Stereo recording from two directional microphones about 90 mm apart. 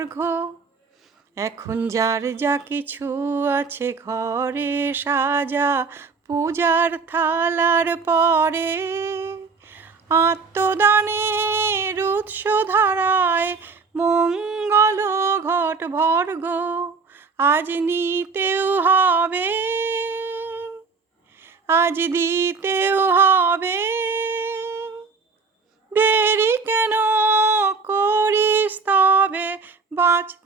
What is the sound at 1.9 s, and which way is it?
Music, 35° right (ahead or behind).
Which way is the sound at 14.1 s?
10° right (ahead or behind).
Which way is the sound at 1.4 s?
35° right (ahead or behind).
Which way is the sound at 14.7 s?
25° right (ahead or behind).